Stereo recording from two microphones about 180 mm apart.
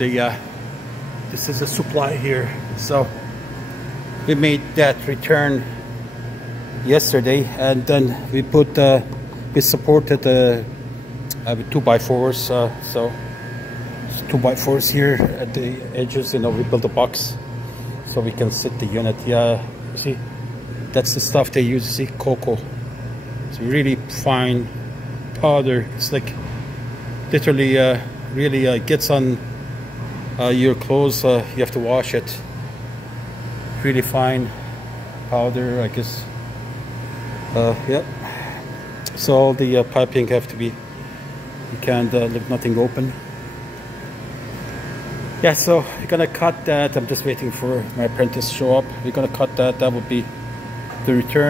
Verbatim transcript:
The uh, this is a supply here, so we made that return yesterday, and then we put uh, we supported the uh, with two by fours. Uh, so it's two by fours here at the edges. You know, we built a box so we can sit the unit. Yeah, you see, that's the stuff they use. See, cocoa. It's really fine powder. It's like literally uh, really uh, gets on uh, your clothes. Uh, you have to wash it. Really fine powder, I guess. Uh, yeah. So all the uh, piping have to be. You can't uh, leave nothing open. Yeah. So we're gonna cut that. I'm just waiting for my apprentice to show up. We're gonna cut that. That would be the return.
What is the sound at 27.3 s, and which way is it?
Speech, centre (ahead or behind).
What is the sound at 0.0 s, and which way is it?
A man's voice, centre (ahead or behind).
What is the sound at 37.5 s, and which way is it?
Speech, 15° left (ahead or behind).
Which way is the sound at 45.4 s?
10° left (ahead or behind).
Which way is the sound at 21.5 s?
5° right (ahead or behind).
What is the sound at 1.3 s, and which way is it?
Speech, 10° right (ahead or behind).